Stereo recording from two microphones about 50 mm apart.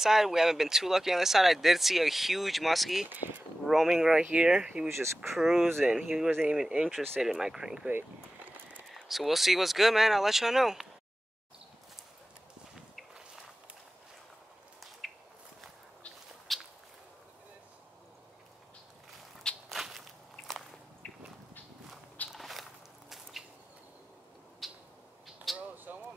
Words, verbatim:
Side, we haven't been too lucky on this side. I did see a huge muskie roaming right here. He was just cruising. He wasn't even interested in my crankbait. So we'll see what's good, man. I'll let y'all know. Bro, someone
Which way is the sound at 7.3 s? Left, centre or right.
Centre.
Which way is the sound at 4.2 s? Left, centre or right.
Right.